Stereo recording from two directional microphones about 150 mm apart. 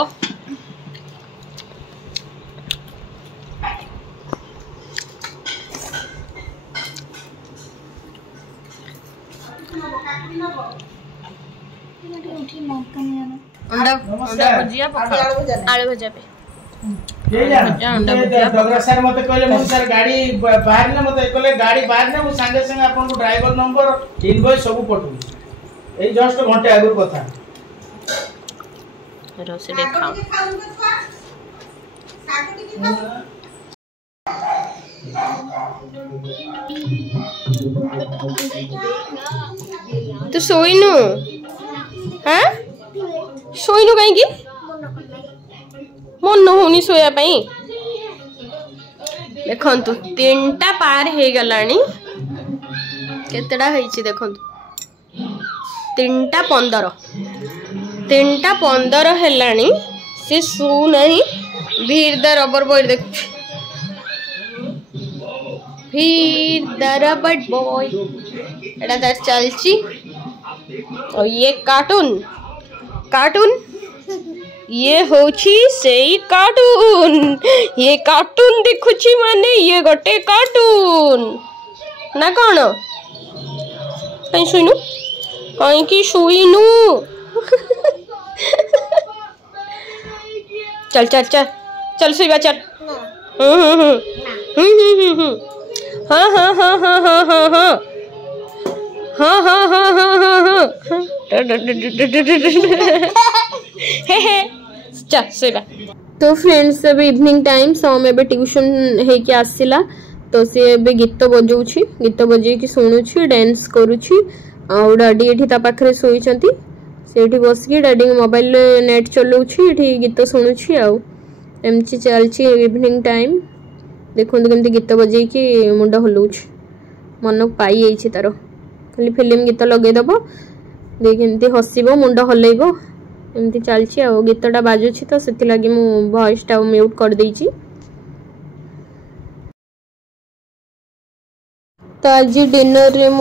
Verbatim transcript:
अंडा अंडा भुजिया आलू भुजिया पे अंडा भुजिया सर मते कहले मु सर गाड़ी बाहर ने मते कहले गाड़ी बाहर ने मु संगे संगे आपन को ड्राइवर नंबर इनवॉइस सब पठू ए जस्ट घंटे आगुर कथा रोसे देखाओ तो सोइनु हां सोइनु कहीं की मन होनी सोया पई देखंतु तीनटा पार हे गलानी केतडा हेछि देखंतु तीनटा पंद्रह तीनटा पंद्रह हेलानी से सो नहीं भीरदा रबर बॉय देख भीरदा रबर बॉय एटा तार चलची और ये कार्टून कार्टून ये होची सेई कार्टून ये कार्टून देखुची माने ये गोटे कार्टून ना कौन कहीं सुइनु कहीं की सुइनु चल चल चल चल सुइबा चल हम्म हम्म हम्म हाँ हाँ हाँ हाँ हाँ हाँ हाँ हाँ हाँ हाँ हाँ हाँ हाँ हे हे चल सोइबा। तो फ्रेंड्स अभी इवनिंग टाइम सम एबे ट्यूशन हे के आसिला तो से एबे गीत बजाउछि गीत बजे कि सुनुछि डांस करूछि आ डाडी एठी ता पाखरे सोइचंती सेठी बस के डाडी मोबाइल नेट चलाउछि एठी गीत सुनुछि आ एमची चलछि इवनिंग टाइम देखो केमती गीत बजे कि मुंडा हलउछि मन पाई आइछि तारो खाली फिल्म गीत लगे दबो देख एमती हसीबो मुंडा हलैबो एमती चलछि आ गीतटा बाजुछि तो सेति लागि मु वॉइस टा म्यूट कर देइछि। तो आज डिनर रे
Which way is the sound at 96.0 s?
25° left (ahead or behind).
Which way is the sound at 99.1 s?
10° left (ahead or behind).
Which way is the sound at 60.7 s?
10° right (ahead or behind).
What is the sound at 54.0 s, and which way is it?
A woman's voice, 20° right (ahead or behind).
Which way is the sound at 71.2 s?
30° left (ahead or behind).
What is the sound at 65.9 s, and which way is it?
A woman's voice, centre (ahead or behind).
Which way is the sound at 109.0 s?
15° right (ahead or behind).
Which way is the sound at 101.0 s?
Centre (ahead or behind).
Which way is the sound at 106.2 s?
20° right (ahead or behind).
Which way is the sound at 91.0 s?
15° left (ahead or behind).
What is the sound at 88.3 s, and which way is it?
Hiccup, 10° left (ahead or behind).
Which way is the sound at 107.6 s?
5° right (ahead or behind).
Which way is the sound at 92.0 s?
5° left (ahead or behind).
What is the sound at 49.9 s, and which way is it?
A woman's voice, 10° right (ahead or behind).